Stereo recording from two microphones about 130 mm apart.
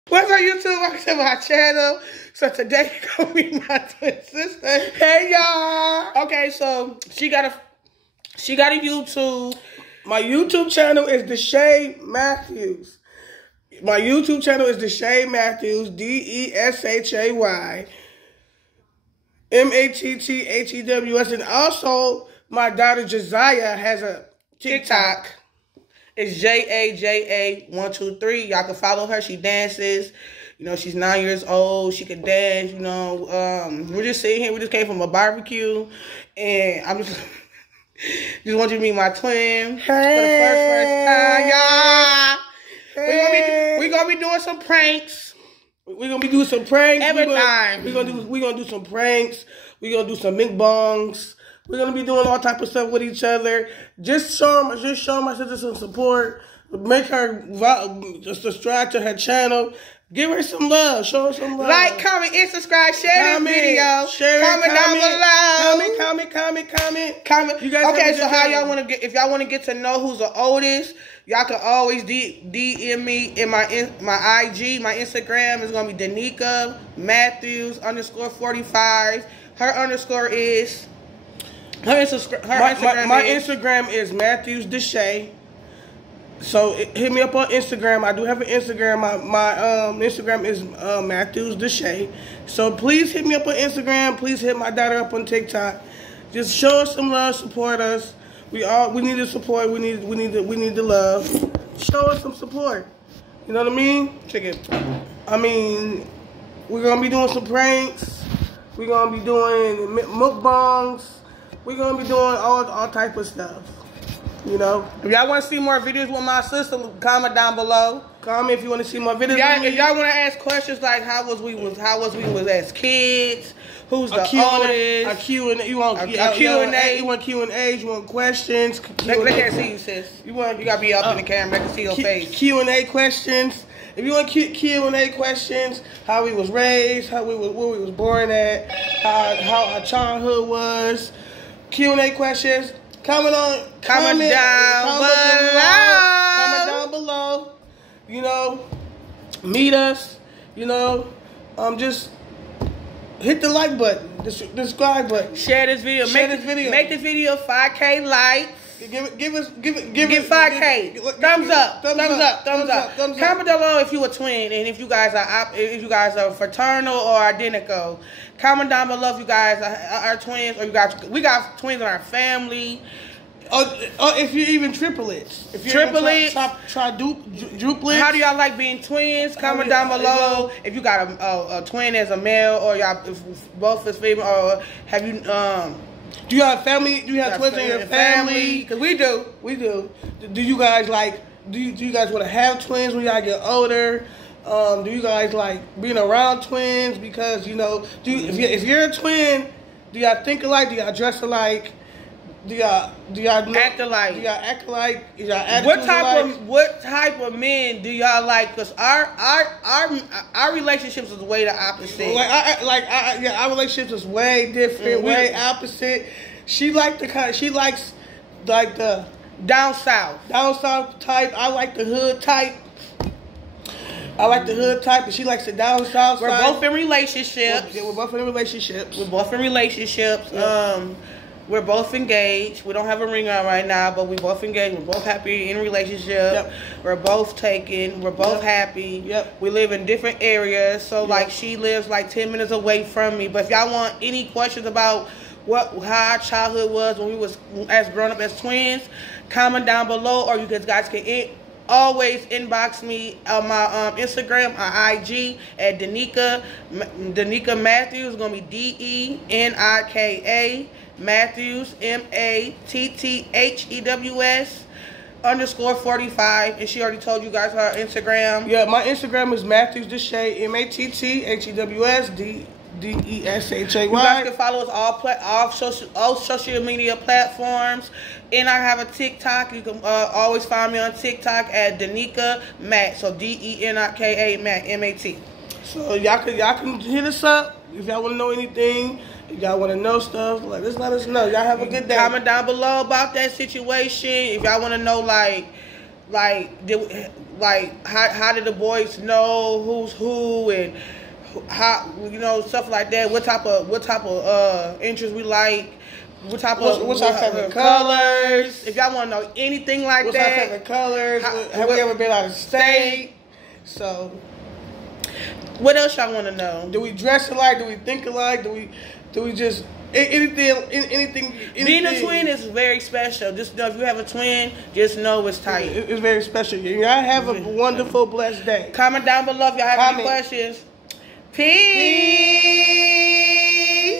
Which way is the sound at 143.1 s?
10° left (ahead or behind).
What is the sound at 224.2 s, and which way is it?
Speech, 15° left (ahead or behind).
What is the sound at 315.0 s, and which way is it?
A man's voice, 15° left (ahead or behind).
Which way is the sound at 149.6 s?
45° right (ahead or behind).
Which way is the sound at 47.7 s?
15° left (ahead or behind).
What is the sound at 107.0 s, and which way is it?
A man's voice, 15° left (ahead or behind).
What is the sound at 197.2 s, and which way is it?
A man's voice, 15° left (ahead or behind).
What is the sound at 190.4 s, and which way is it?
A man's voice, 15° left (ahead or behind).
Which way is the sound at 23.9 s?
15° left (ahead or behind).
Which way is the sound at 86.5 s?
10° left (ahead or behind).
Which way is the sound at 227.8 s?
10° right (ahead or behind).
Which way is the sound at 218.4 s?
15° left (ahead or behind).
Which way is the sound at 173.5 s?
20° left (ahead or behind).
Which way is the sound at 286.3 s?
15° left (ahead or behind).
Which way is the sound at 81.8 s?
15° left (ahead or behind).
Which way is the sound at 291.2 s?
15° left (ahead or behind).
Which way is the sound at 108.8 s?
20° left (ahead or behind).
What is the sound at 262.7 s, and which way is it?
A woman's voice, 15° left (ahead or behind).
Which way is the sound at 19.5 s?
20° left (ahead or behind).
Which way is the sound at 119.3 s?
15° left (ahead or behind).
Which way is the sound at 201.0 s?
10° left (ahead or behind).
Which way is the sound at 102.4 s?
10° left (ahead or behind).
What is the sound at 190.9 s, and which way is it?
A man's voice, 15° left (ahead or behind).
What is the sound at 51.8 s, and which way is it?
A man's voice, 30° left (ahead or behind).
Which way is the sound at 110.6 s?
30° left (ahead or behind).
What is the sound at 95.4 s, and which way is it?
A man's voice, 10° left (ahead or behind).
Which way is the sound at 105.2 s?
15° left (ahead or behind).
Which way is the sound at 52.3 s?
10° left (ahead or behind).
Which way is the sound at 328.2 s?
15° left (ahead or behind).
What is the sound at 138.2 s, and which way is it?
A man's voice, 15° left (ahead or behind).